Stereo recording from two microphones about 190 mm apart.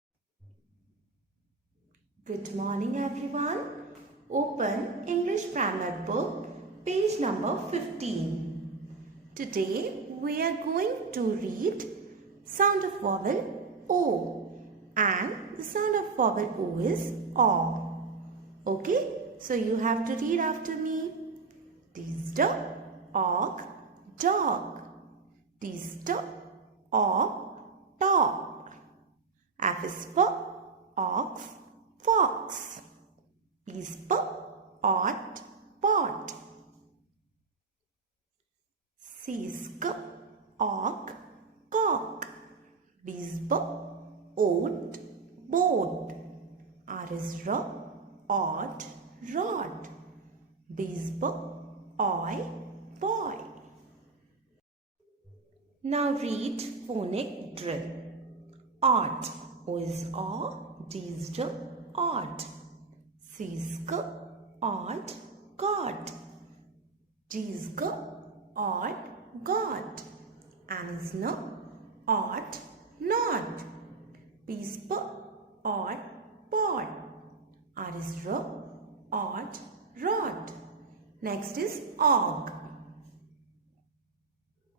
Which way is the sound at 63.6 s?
40° right (ahead or behind).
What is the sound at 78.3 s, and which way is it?
A woman's voice, 50° right (ahead or behind).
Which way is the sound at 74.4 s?
50° right (ahead or behind).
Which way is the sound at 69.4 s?
50° right (ahead or behind).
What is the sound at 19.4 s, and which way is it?
A woman's voice, 45° right (ahead or behind).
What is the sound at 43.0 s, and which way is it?
A woman's voice, 45° right (ahead or behind).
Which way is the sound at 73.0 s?
50° right (ahead or behind).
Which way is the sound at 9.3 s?
50° right (ahead or behind).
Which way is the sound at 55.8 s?
35° right (ahead or behind).